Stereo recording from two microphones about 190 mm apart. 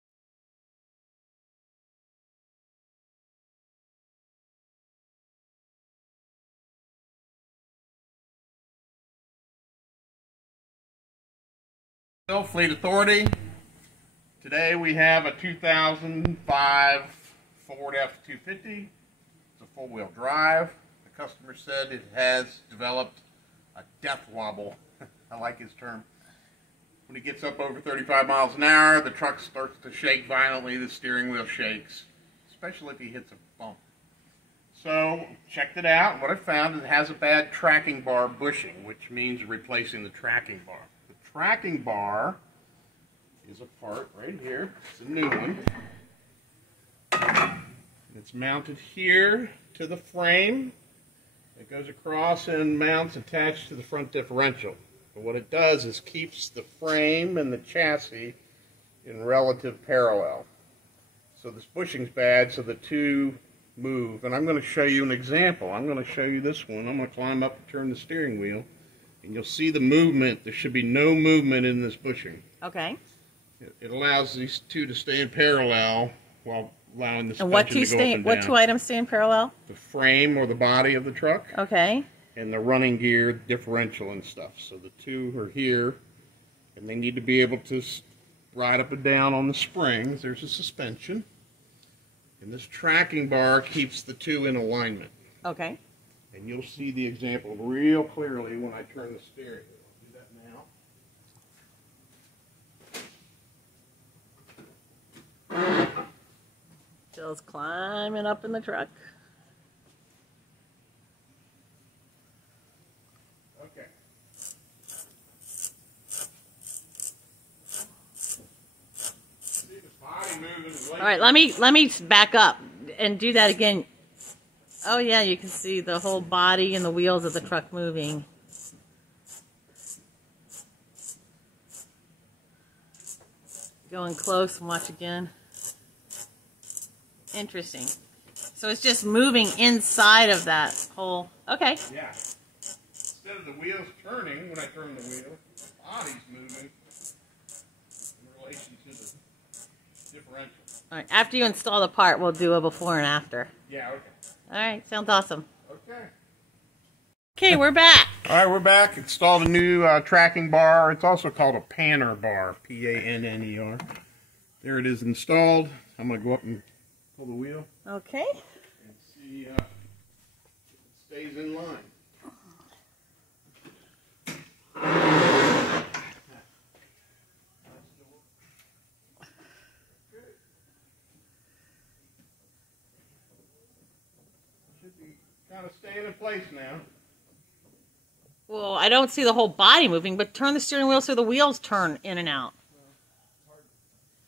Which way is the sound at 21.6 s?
10° right (ahead or behind).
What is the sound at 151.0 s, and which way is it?
Speech, 5° left (ahead or behind).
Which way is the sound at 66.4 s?
40° right (ahead or behind).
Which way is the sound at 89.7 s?
40° right (ahead or behind).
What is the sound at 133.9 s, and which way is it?
Speech, 10° left (ahead or behind).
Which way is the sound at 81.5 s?
5° left (ahead or behind).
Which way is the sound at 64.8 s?
15° right (ahead or behind).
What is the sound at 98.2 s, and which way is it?
Speech, 20° left (ahead or behind).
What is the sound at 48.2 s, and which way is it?
Speech, 40° right (ahead or behind).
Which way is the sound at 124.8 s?
10° left (ahead or behind).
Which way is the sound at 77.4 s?
5° left (ahead or behind).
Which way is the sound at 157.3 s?
5° right (ahead or behind).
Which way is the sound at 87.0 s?
55° right (ahead or behind).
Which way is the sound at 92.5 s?
60° right (ahead or behind).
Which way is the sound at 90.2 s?
50° right (ahead or behind).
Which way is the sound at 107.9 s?
5° right (ahead or behind).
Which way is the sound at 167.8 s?
10° right (ahead or behind).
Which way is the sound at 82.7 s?
55° right (ahead or behind).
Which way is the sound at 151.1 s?
10° left (ahead or behind).